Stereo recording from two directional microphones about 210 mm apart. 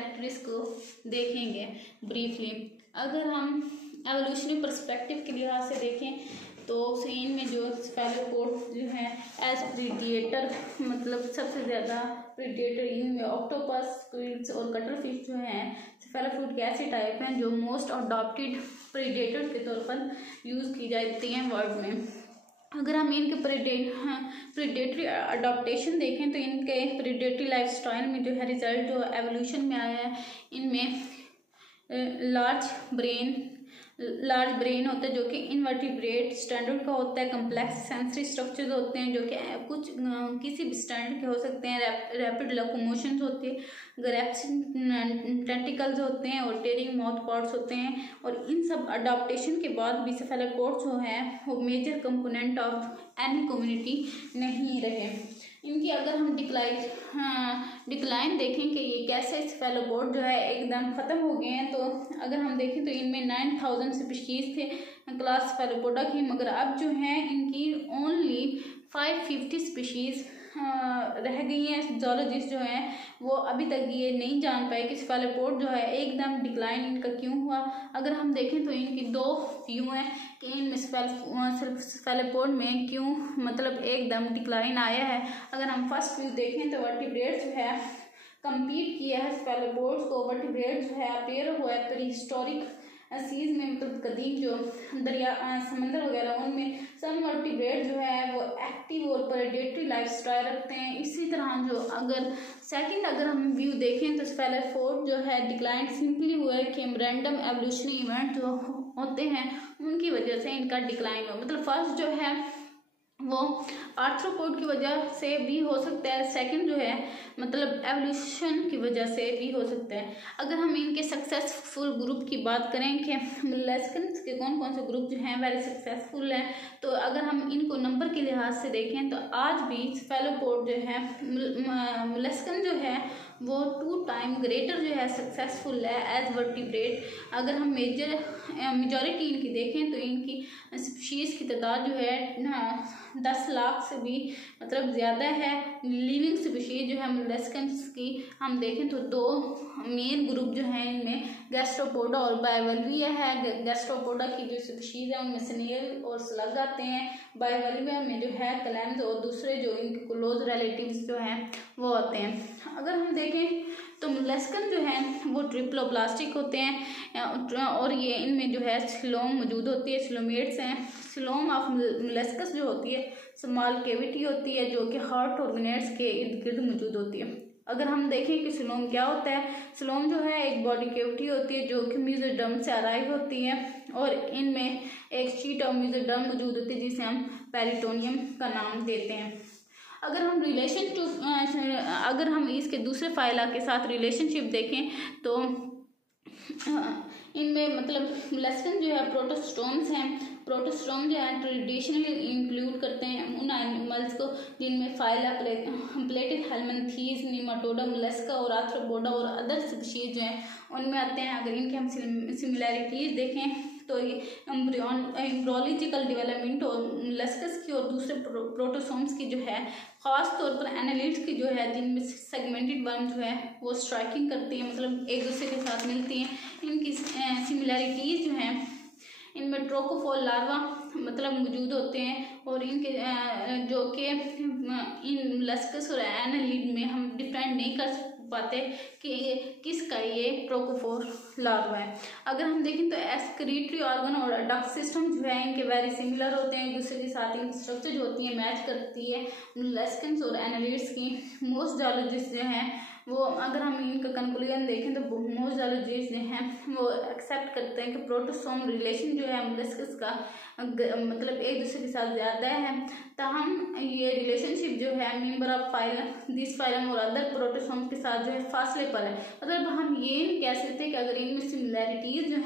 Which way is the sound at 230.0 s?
Centre (ahead or behind).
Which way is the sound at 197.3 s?
20° left (ahead or behind).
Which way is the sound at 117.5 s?
Centre (ahead or behind).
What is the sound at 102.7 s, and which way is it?
A woman's voice, 10° right (ahead or behind).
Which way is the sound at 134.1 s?
5° right (ahead or behind).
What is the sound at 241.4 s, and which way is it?
A woman's voice, 15° left (ahead or behind).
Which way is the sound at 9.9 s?
10° left (ahead or behind).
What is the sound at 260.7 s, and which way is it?
A woman's voice, 10° left (ahead or behind).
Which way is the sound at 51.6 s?
5° right (ahead or behind).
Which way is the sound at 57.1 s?
10° left (ahead or behind).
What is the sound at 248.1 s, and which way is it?
A woman's voice, 15° left (ahead or behind).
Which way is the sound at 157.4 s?
15° left (ahead or behind).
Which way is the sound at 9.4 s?
20° left (ahead or behind).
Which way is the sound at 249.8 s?
15° left (ahead or behind).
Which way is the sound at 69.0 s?
5° right (ahead or behind).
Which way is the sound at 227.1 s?
Centre (ahead or behind).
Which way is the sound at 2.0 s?
25° left (ahead or behind).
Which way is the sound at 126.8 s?
5° right (ahead or behind).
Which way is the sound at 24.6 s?
Centre (ahead or behind).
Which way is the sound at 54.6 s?
15° left (ahead or behind).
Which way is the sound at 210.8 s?
5° left (ahead or behind).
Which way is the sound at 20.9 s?
Centre (ahead or behind).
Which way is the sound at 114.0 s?
5° right (ahead or behind).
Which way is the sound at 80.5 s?
10° left (ahead or behind).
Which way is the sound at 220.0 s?
Centre (ahead or behind).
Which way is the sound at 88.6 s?
10° left (ahead or behind).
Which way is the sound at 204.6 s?
20° left (ahead or behind).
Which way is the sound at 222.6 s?
Centre (ahead or behind).